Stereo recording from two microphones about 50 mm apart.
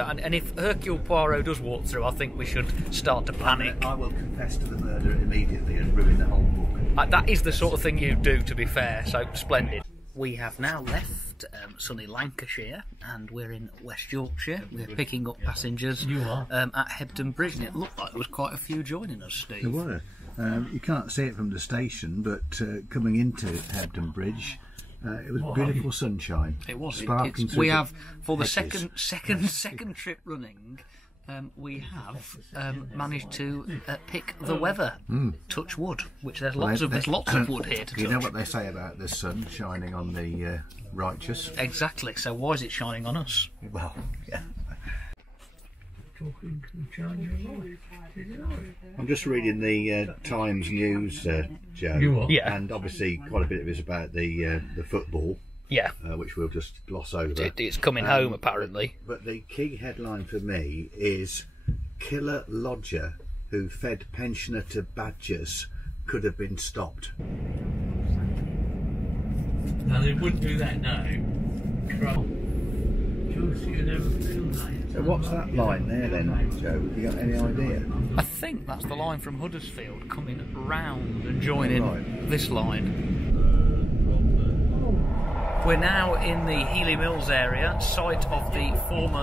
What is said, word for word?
And, and if Hercule Poirot does walk through, I think we should start to panic. I will confess to the murder immediately and ruin the whole book. Uh, that is the sort of thing you do, to be fair, so splendid. We have now left um, sunny Lancashire and we're in West Yorkshire. We're picking up passengers um, at Hebden Bridge, and it looked like there was quite a few joining us, Steve. There were. Um, you can't see it from the station, but uh, coming into Hebden Bridge, uh, it was beautiful sunshine. It was. Sparkling it, we have, for the hedges. second second second trip running, um, we have um, managed to uh, pick the weather. Mm. Touch wood, which there's lots well, of there's lots of wood here to you touch. You know what they say about the sun shining on the uh, righteous? Exactly. So why is it shining on us? Well, yeah. I'm just reading the uh, Times news, uh, Joe. You are? Yeah. And obviously quite a bit of it is about the uh, the football. Yeah. Uh, which we'll just gloss over. It, it's coming um, home apparently. But the key headline for me is killer lodger who fed pensioner to badgers could have been stopped. No, they wouldn't do that now. So what's that line there then, Joe? Have you got any idea? I think that's the line from Huddersfield coming round and joining oh, right. this line. We're now in the Healy Mills area, site of the former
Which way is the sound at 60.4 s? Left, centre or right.
Left.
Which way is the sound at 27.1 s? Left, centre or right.
Centre.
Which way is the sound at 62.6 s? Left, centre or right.
Left.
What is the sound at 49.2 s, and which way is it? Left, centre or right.
Speech, centre.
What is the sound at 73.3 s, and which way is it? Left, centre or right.
A man's voice, centre.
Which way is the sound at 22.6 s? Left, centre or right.
Centre.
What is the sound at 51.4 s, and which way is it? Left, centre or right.
Speech, centre.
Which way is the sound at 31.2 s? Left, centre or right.
Centre.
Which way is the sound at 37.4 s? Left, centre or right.
Centre.